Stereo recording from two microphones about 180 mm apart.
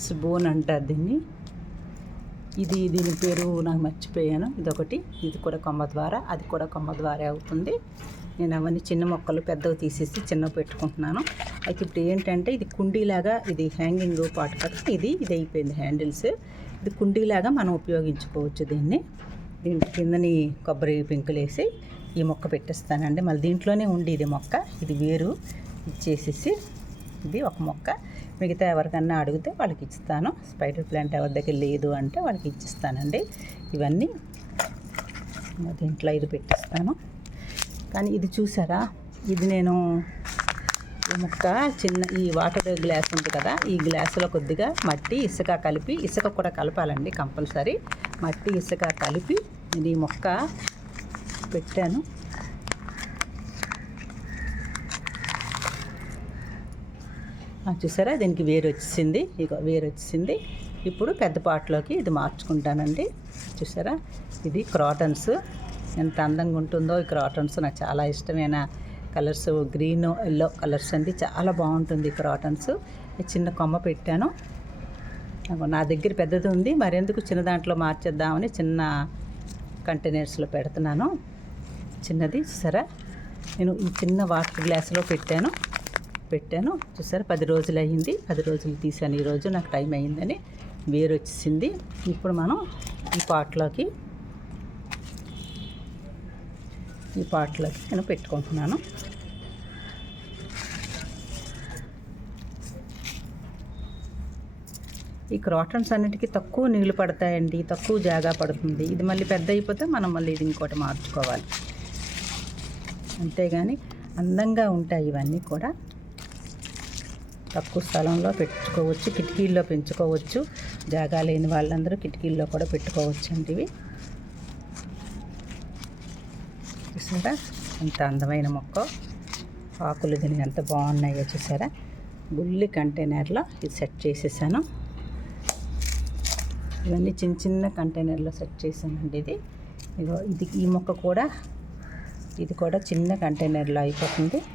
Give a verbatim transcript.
Bone అంటారు దీన్ని. ఇది దీని పేరు నాకు మర్చిపోయాను. ఇదొకటి, ఇది కూడా కొమ్మ ద్వారా, అది కూడా కొమ్మ ద్వారా అవుతుంది. నేను అవన్నీ చిన్న మొక్కలు పెద్దవి తీసేసి చిన్నవి పెట్టుకుంటున్నాను. అయితే ఇప్పుడు ఏంటంటే ఇది కుండీలాగా, ఇది హ్యాంగింగ్ పాటు కదా, ఇది ఇది అయిపోయింది హ్యాండిల్స్. ఇది కుండీలాగా మనం ఉపయోగించుకోవచ్చు దీన్ని. దీంట్లో కిందని కొబ్బరి పెంకులు వేసి ఈ మొక్క పెట్టేస్తానండి. మళ్ళీ దీంట్లోనే ఉండి ఇది మొక్క, ఇది వేరు ఇచ్చేసేసి ఇది ఒక మొక్క. మిగతా ఎవరికన్నా అడిగితే వాళ్ళకి ఇస్తాను. స్పైడర్ ప్లాంట్ ఎవరి దగ్గర లేదు అంటే వాళ్ళకి ఇచ్చిస్తానండి. ఇవన్నీ దీంట్లో ఇది పెట్టిస్తాను. కానీ ఇది చూసారా, ఇది నేను ఈ మొక్క చిన్న ఈ వాటర్ గ్లాస్ ఉంది కదా, ఈ గ్లాసులో కొద్దిగా మట్టి ఇసుక కలిపి, ఇసుక కూడా కలపాలండి కంపల్సరీ, మట్టి ఇసుక కలిపి నేను ఈ మొక్క పెట్టాను. చూసారా, దీనికి వేరు వచ్చింది, ఇక వేరు వచ్చింది. ఇప్పుడు పెద్ద పాటలోకి ఇది మార్చుకుంటానండి. చూసారా, ఇది క్రాటన్స్, ఎంత అందంగా ఉంటుందో ఈ క్రాటన్స్. నాకు చాలా ఇష్టమైన కలర్స్, గ్రీన్ ఎల్లో కలర్స్ అండి, చాలా బాగుంటుంది క్రాటన్స్. చిన్న కొమ్మ పెట్టాను, నా దగ్గర పెద్దది ఉంది, మరెందుకు చిన్న దాంట్లో మార్చేద్దామని చిన్న కంటైనర్స్లో పెడుతున్నాను. చిన్నది చూసారా, నేను ఈ చిన్న వాటర్ గ్లాసులో పెట్టాను పెట్టాను చూసారా, పది రోజులు అయ్యింది. పది రోజులు తీసాను ఈరోజు, నాకు టైం అయ్యిందని వేరు వచ్చింది. ఇప్పుడు మనం ఈ పాట్లోకి ఈ పాట్లోకి నేను పెట్టుకుంటున్నాను. ఈ క్రాటన్స్ అన్నిటికీ తక్కువ నీళ్ళు పడతాయండి, తక్కువ జాగా పడుతుంది. ఇది మళ్ళీ పెద్ద అయిపోతే మనం మళ్ళీ ఇది ఇంకోటి మార్చుకోవాలి, అంతేగాని అందంగా ఉంటాయి ఇవన్నీ కూడా. తక్కువ స్థలంలో పెట్టుకోవచ్చు, కిటికీల్లో పెంచుకోవచ్చు. జాగా లేని వాళ్ళందరూ కిటికీల్లో కూడా పెట్టుకోవచ్చు అండి. ఇవి చూసారా ఎంత అందమైన మొక్క, ఆకులు దీనికి ఎంత బాగున్నాయో చూసారా. బుల్లి కంటైనర్లో ఇది సెట్ చేసేసాను. ఇవన్నీ చిన్న చిన్న కంటైనర్లో సెట్ చేసానండి. ఇది ఇగో ఇది ఈ మొక్క కూడా, ఇది కూడా చిన్న కంటైనర్లో అయిపోతుంది.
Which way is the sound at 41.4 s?
Centre (ahead or behind).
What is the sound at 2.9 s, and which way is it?
Speech, 15° right (ahead or behind).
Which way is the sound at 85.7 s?
10° left (ahead or behind).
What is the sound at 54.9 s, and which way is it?
Biting, 5° right (ahead or behind).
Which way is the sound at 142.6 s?
Centre (ahead or behind).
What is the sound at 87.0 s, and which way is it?
Speech, 5° right (ahead or behind).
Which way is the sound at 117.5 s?
5° right (ahead or behind).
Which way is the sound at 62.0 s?
Centre (ahead or behind).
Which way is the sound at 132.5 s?
5° right (ahead or behind).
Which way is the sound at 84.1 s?
Centre (ahead or behind).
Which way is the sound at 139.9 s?
10° right (ahead or behind).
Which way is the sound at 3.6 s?
Centre (ahead or behind).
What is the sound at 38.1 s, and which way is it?
Speech, 10° right (ahead or behind).